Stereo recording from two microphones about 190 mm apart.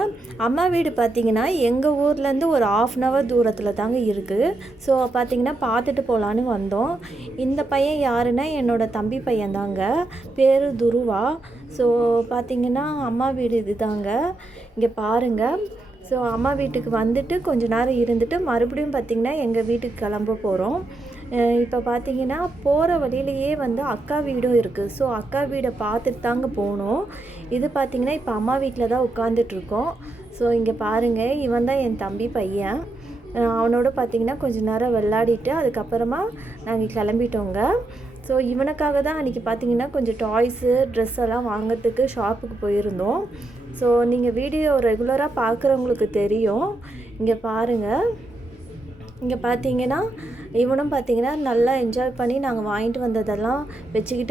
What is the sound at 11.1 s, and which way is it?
A woman's voice, 5° right (ahead or behind).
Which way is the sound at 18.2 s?
5° right (ahead or behind).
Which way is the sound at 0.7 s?
35° left (ahead or behind).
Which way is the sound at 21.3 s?
10° right (ahead or behind).